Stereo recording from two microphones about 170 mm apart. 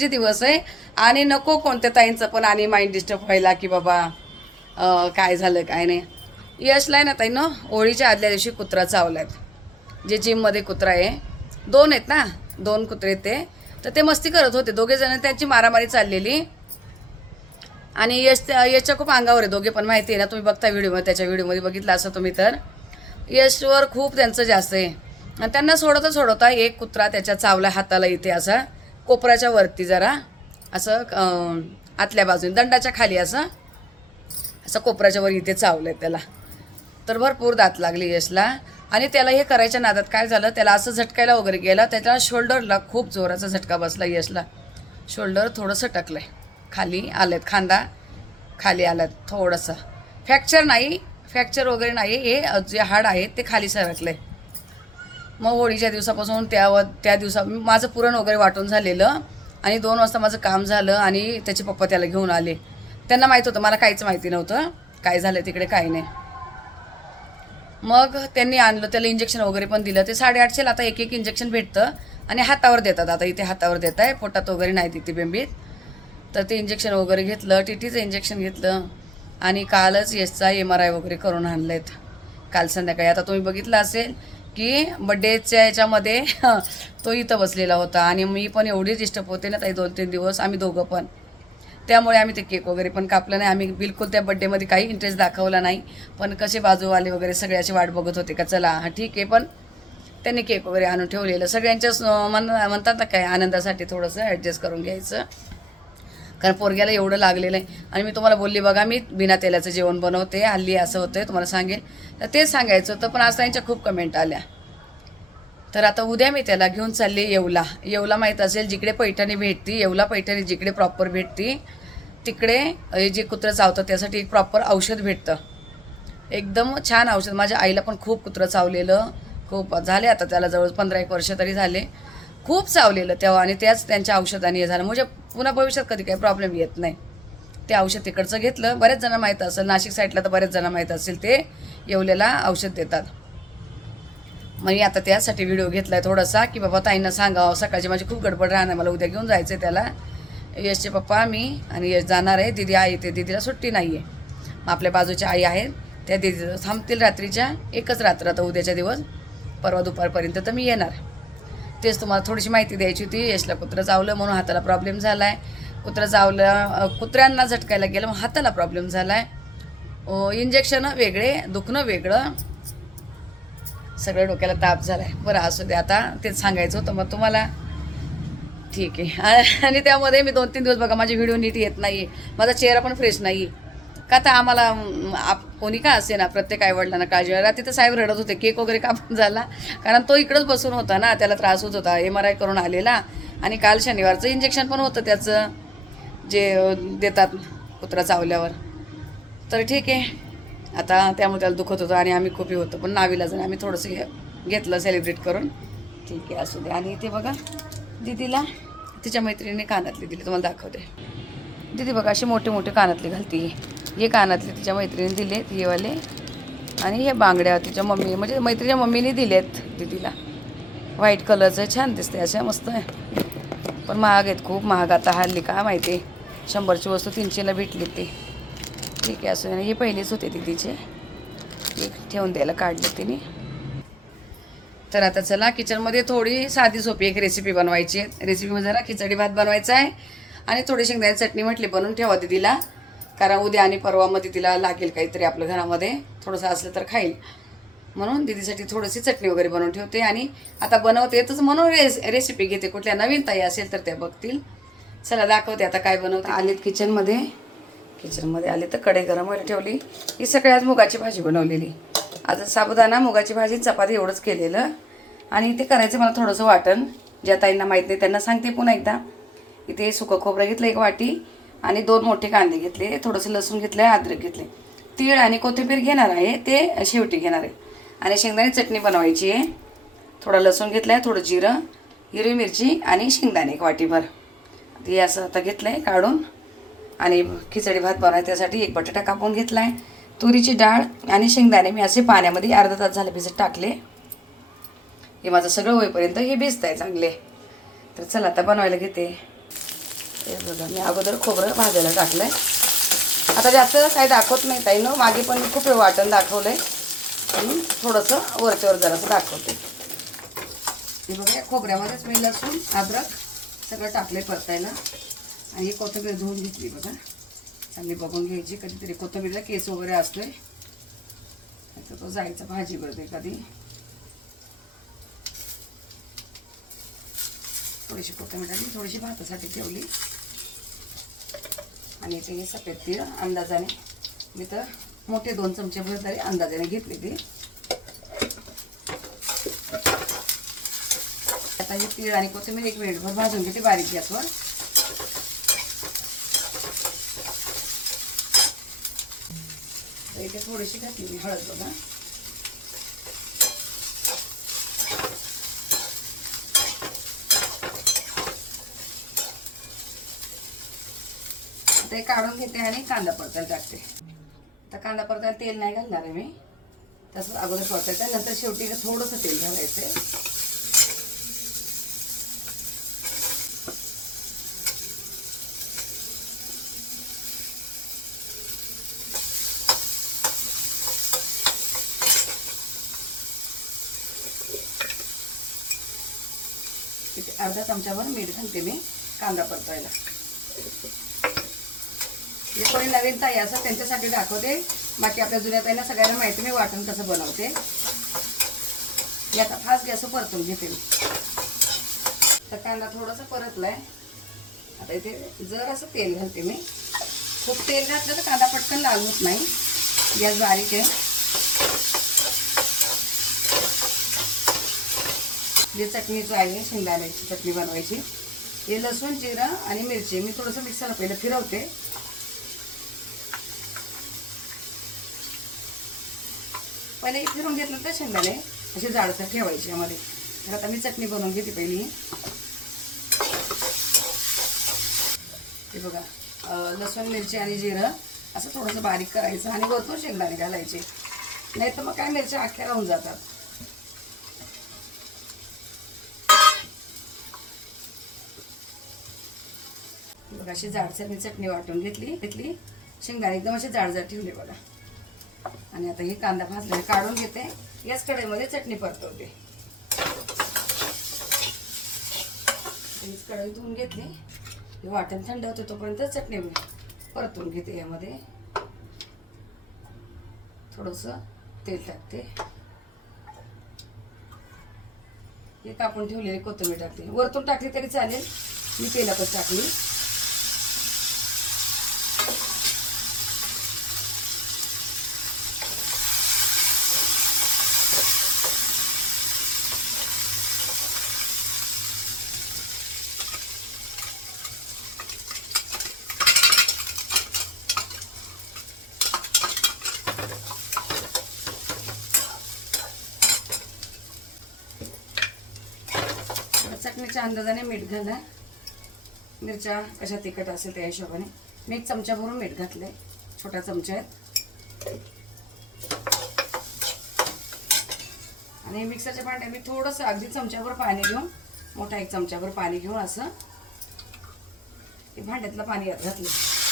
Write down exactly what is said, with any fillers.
दिवस आहे आणि नको कोणत्या ताईंचं पण आणि माइंड डिस्टर्ब व्हायला की बाबा काय झालं काय नाही. यशला आहे ना ताई ना होळीच्या आदल्या दिवशी कुत्रा चावलात. जे जिममध्ये कुत्रा आहे, दोन आहेत ना, दोन कुत्रे ते, तर ते मस्ती करत होते दोघे जण, त्यांची मारामारी चाललेली आणि यश यशच्या खूप अंगावर आहे दोघे पण, माहिती आहे ना, तुम्ही बघता व्हिडिओमध्ये, त्याच्या व्हिडिओमध्ये बघितलं असं तुम्ही तर. यशवर खूप त्यांचं जास्त आहे आणि त्यांना सोडवता सोडवता एक कुत्रा त्याच्या चावला हाताला इथे असा कोपराच्या वरती जरा असं आतल्या बाजूने दंडाच्या खाली असं असं कोपराच्या वर इथे चावलं त्याला. तर भरपूर दात लागली यशला आणि त्याला हे करायच्या नादात काय झालं, त्याला असं झटकायला वगैरे गेला, त्याच्या शोल्डरला खूप जोराचा झटका बसला यशला. शोल्डर थोडंसं टकलं आहे, खाली आलं आहेत, खांदा खाली आला थोडंसं. फ्रॅक्चर नाही, फ्रॅक्चर वगैरे नाही, हे जे हाड आहे ते खाली सरकलं आहे. मग होळीच्या दिवसापासून त्या त्या दिवसा माझं पुरण वगैरे वाटून झालेलं आणि दोन वाजता माझं काम झालं आणि त्याचे पप्पा त्याला घेऊन आले. त्यांना माहीत होतं, मला काहीच माहिती नव्हतं काय झालं तिकडे, काही नाही. मग त्यांनी आणलं, त्याला इंजेक्शन वगैरे पण दिलं. ते साडेआठशेला आता एक एक इंजेक्शन भेटतं आणि हातावर देतात, आता इथे हातावर देत आहे, पोटात वगैरे नाही तिथे बेंबीत. तर ते इंजेक्शन वगैरे घेतलं, टी टीचं इंजेक्शन घेतलं आणि कालच यशचा एम आर आय वगैरे करून आणलं आहेत काल संध्याकाळी. आता तुम्ही बघितलं असेल की बड्डेच्या याच्यामध्ये तो इथं बसलेला होता आणि मी पण एवढी डिस्टर्ब होते ना ताई दोन तीन दिवस, आम्ही दोघं पण, त्यामुळे आम्ही ते केक वगैरे पण कापलं नाही. आम्ही बिलकुल त्या बड्डेमध्ये काही इंटरेस्ट दाखवला नाही, पण कसे बाजूवाले वगैरे सगळ्याची वाट बघत होते का चला हा ठीक आहे, पण त्यांनी केक वगैरे आणून ठेवलेलं. सगळ्यांच्या मन म्हणतात ना काय आनंदासाठी थोडंसं ॲडजस्ट करून घ्यायचं, कारण पोरग्याला एवढं लागलेलं आहे. आणि मी तुम्हाला बोलली बघा, मी बिना तेलाचं जेवण बनवते, हल्ली असं होतं आहे तुम्हाला सांगेल, तर तेच सांगायचं होतं, पण आज त्यांच्या खूप कमेंट आल्या. तर आता उद्या मी त्याला घेऊन चालली येवला. येवला माहीत असेल, जिकडे पैठणी भेटती, येवला पैठणी जिकडे प्रॉपर भेटती तिकडे जे कुत्रं चावतं त्यासाठी एक प्रॉपर औषध भेटतं, एकदम छान औषध. माझ्या आईला पण खूप कुत्रं चावलेलं, खूप झाले आता त्याला जवळ पंधरा एक वर्ष तरी झाले, खूप चावलेलं तेव्हा, आणि त्याच त्यांच्या औषधाने हे झालं. म्हणजे पुन्हा भविष्यात कधी काही प्रॉब्लेम येत नाही. ते औषध तिकडचं घेतलं, बरेच जण माहीत असेल, नाशिक साईडला तर बरेच जण माहीत असेल, ते येवलेला औषध देतात. मग आता त्यासाठी व्हिडिओ घेतला आहे थोडासा की बाबा ताईंना सांगावं, सकाळची माझी खूप गडबड राहणार, मला उद्या घेऊन जायचं आहे त्याला. यशचे पप्पा मी आणि यश जाणार आहे, दिदी आई ते दिदीला सुट्टी नाही आहे. मग आपल्या बाजूच्या आई आहेत त्या दिदी थांबतील रात्रीच्या, एकच रात्र आता उद्याच्या दिवस, परवा दुपारपर्यंत तर मी येणार. तेच तुम्हाला थोडीशी माहिती द्यायची होती. यशला कुत्रं चावलं म्हणून हाताला प्रॉब्लेम झाला आहे, कुत्रं चावलं कुत्र्यांना झटकायला गेलं मग हाताला प्रॉब्लेम झाला आहे, इंजेक्शन वेगळे, दुखणं वेगळं, सगळं डोक्याला ताप झाला आहे. बरं असू दे, आता तेच सांगायचं होतं मग तुम्हाला, ठीक आहे. आणि त्यामध्ये मी दोन तीन दिवस बघा माझी व्हिडिओ नीट येत नाही आहे, माझा चेहरा पण फ्रेश नाही आहे का. तर आम्हाला आप कोणी का असे ना, प्रत्येक आईवडिलांना काळजी. रात्री तर साहेब रडत होते, केक वगैरे कापून झाला, कारण तो इकडंच बसून होता ना, त्याला त्रास होत होता, एम आर आय करून आलेला. आणि काल शनिवारचं इंजेक्शन पण होतं त्याचं, जे देतात कुत्रा चावल्यावर. तर ठीक आहे, आता त्यामुळे त्याला दुखत होतं आणि आम्ही खूपही होतो, पण नावीलाज आम्ही थोडंसं घे घेतलं सेलिब्रेट करून, ठीक आहे असू दे. आणि इथे बघा दीदीला तिच्या मैत्रिणीने कानातली दिली, तुम्हाला दाखवते. दीदी बघा अशी मोठे मोठे कानातले घालते, हे कानातले तिच्या मैत्रिणीने दिलेत हे वाले, आणि हे बांगड्या तिच्या मम्मी म्हणजे मैत्रिणीच्या मम्मीने दिलेत दीदीला. व्हाईट कलरचं छान दिसते, अशा मस्त आहे, पण महाग आहेत खूप महाग. आता हल्ली काय माहिती आहे, शंभरची वस्तू तीनशेला भेटली ती, ठीक आहे असं. हे पहिलेच होते दीदीचे, एक ठेवून द्यायला काढले तिने. तर आता चला किचनमध्ये थोडी साधी सोपी एक रेसिपी बनवायची आहे. रेसिपीमध्ये जरा खिचडी भात बनवायचा आहे आणि थोडी शेंगदाण्याची चटणी म्हटली बनवून ठेवा दीदीला, कारण उद्या आणि परवामध्ये तिला लागेल काहीतरी आपल्या घरामध्ये, थोडंसं असलं तर खाईल, म्हणून दीदीसाठी थोडीशी चटणी वगैरे बनवून ठेवते. आणि आता बनवते तसं म्हणून रेस रेसिपी घेते, कुठल्या नवीन ताई असेल तर त्या बघतील. चला दाखवते आता काय बनवते. आलेत किचनमध्ये, किचनमध्ये आले तर कढई गरम व्हायला ठेवली. ही सगळी आज मुगाची भाजी बनवलेली, आज साबुदाणा मुगाची भाजी चपाती एवढंच केलेलं. आणि ते करायचं मला थोडंसं वाटण, ज्या ताईंना माहीत नाही त्यांना सांगते पुन्हा एकदा. इथे सुकं खोबरं घेतलं एक वाटी आणि दोन मोठे कांदे घेतले, थोडंसं लसूण घेतलं आहे, अद्रक घेतले. तीळ आणि कोथिंबीर घेणार आहे, ते शेवटी घेणार आहे. आणि शेंगदाणे चटणी बनवायची आहे. थोडा लसूण घेतला आहे, थोडं जिरं, हिरवी मिरची आणि शेंगदाणे एक वाटीभर. ते असं आता घेतलं आहे काढून. आणि खिचडी भात बनवायचा त्यासाठी एक बटाटा कापून घेतला आहे. तुरीची डाळ आणि शेंगदाणे मी असे पाण्यामध्ये अर्धा तास झाले भिजत टाकले. हे माझं सगळं होईपर्यंत हे भिजत आहे चांगले. तर चला आता बनवायला घेते. हे बघा मी अगोदर खोबरं भाजायला टाकलं आहे. आता जास्त काही दाखवत नाही ताई न, मागे पण मी खूप वाटण दाखवलं आहे आणि थोडंसं वरच्यावर जरासं दाखवते. हे बघा खोबऱ्यामध्येच मी लसूण अद्रक सगळं टाकलं आहे परतायला. आणि ही कोथिंबीर धुवून घेतली बघा, चांगली बघून घ्यायची. कधीतरी कोथिंबीरला केस वगैरे असतोय तर तो जायचा भाजी करते कधी. थोडीशी कोथिंबीर टाकली, थोडीशी भातासाठी ठेवली. आणि ते सफेद तीळ अंदाजाने, मी तर मोठे दोन चमचे भर तरी अंदाजाने घेतले ते. आता हे तीळ आणि कोथिंबीर एक मिनिटभर भाजून घेते बारीक गॅसवर. इथे थोडीशी घातली मी हळद बघा. ते काढून घेते आणि कांदा परतायला टाकते. आता कांदा परतायला तेल नाही घालणार आहे मी, तसंच अगोदर परतायचं आहे, नंतर शेवटी थोडंसं तेल घालायचं आहे. इथे अर्धा चमचाभर मीठ घालते मी कांदा परतायला. जे कोणी नवीन ताई असं त्यांच्यासाठी दाखवते, बाकी आपल्या जुन्या ताईंना सगळ्यांना माहिती मी वाटण कसं बनवते. मी आता फास्ट गॅस परतून घेते. तर कांदा थोडासा परतलाय. आता इथे जरासं तेल घालते मी. खूप तेल घातलं तर कांदा पटकन लाल होत नाही. गॅस बारीक आहे. जे चटणीचं आहे शेंगदाण्याची चटणी बनवायची, हे लसूण जिरं आणि मिरची मी थोडंसं मिक्सरला पहिलं फिरवते. पहिले फिरून घेतलं तर शेंगदाणे असे जाडसर ठेवायचे यामध्ये. तर आता मी चटणी बनवून घेते पहिली. हे बघा लसूण मिरची आणि जिरं असं थोडंसं बारीक करायचं आणि वरतून शेंगदाणे घालायचे, नाही तर मग काय मिरच्या अख्ख्या राहून जातात. बघा अशी जाडसर मी चटणी वाटून घेतली घेतली शेंगदाणे एकदम असे जाडजाड ठेवले बघा. आणि आता हे कांदा भाजलेला काढून घेते. याच कढईमध्ये चटणी परतवते. हीच कढई धुवून घेतली. हे वाटण थंड होतं तोपर्यंत चटणी परतून घेते. यामध्ये थोडंसं तेल टाकते. हे कापून ठेवलेली कोथिंबीर टाकते. वरतून टाकली तरी चालेल, मी तेलातच टाकली. चटणीच्या अंदाजाने मीठ घाला. मिरच्या कशा तिखट असेल त्या हिशोबाने मी एक चमचा भरून मीठ घातले. छोटा चमचा आहे. आणि मिक्सरच्या भांड्यात मी थोडंसं अगदी चमच्याभर पाणी घेऊन, मोठा एक चमच्याभर पाणी घेऊन असं हे भांड्यातलं पाणी यात घातलं.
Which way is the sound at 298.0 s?
10° left (ahead or behind).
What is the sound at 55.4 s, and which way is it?
Speech, centre (ahead or behind).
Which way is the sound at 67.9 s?
Centre (ahead or behind).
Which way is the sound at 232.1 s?
5° left (ahead or behind).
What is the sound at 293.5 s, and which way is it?
A woman's voice, 10° left (ahead or behind).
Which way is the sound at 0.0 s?
Centre (ahead or behind).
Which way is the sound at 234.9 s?
Centre (ahead or behind).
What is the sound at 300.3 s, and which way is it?
Frying, centre (ahead or behind).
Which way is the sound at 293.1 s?
35° left (ahead or behind).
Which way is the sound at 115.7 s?
Centre (ahead or behind).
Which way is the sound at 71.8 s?
Centre (ahead or behind).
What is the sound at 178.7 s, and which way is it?
A woman's voice, 5° right (ahead or behind).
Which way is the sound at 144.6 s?
Centre (ahead or behind).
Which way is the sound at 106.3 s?
Centre (ahead or behind).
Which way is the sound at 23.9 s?
Centre (ahead or behind).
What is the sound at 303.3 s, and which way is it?
Frying, centre (ahead or behind).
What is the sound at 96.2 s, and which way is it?
Speech, centre (ahead or behind).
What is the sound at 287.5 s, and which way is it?
A woman's voice, 10° left (ahead or behind).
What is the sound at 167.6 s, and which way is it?
A woman's voice, centre (ahead or behind).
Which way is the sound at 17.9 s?
Centre (ahead or behind).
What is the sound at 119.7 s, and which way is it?
Speech, centre (ahead or behind).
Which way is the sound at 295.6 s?
Centre (ahead or behind).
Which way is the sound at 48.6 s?
Centre (ahead or behind).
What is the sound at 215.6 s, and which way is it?
A woman's voice, centre (ahead or behind).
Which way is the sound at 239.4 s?
Centre (ahead or behind).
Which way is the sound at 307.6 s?
Centre (ahead or behind).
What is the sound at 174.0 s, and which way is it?
A woman's voice, 5° left (ahead or behind).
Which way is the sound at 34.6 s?
Centre (ahead or behind).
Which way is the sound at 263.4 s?
15° left (ahead or behind).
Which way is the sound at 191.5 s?
Centre (ahead or behind).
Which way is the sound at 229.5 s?
5° left (ahead or behind).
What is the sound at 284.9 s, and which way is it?
A woman's voice, 10° left (ahead or behind).